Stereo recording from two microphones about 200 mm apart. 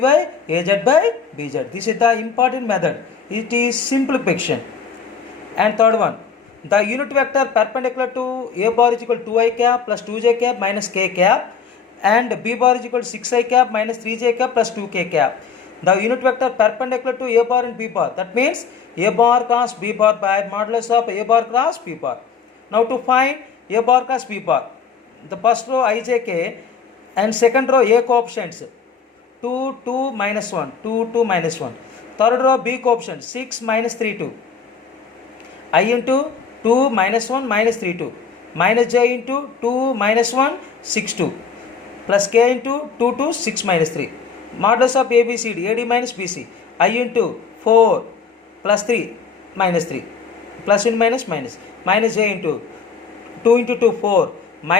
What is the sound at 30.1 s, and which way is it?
A man's voice, 20° left (ahead or behind).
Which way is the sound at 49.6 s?
25° left (ahead or behind).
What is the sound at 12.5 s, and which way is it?
Speech, 20° left (ahead or behind).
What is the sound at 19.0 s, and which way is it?
A man's voice, 20° left (ahead or behind).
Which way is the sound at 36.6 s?
20° left (ahead or behind).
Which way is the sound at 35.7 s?
25° left (ahead or behind).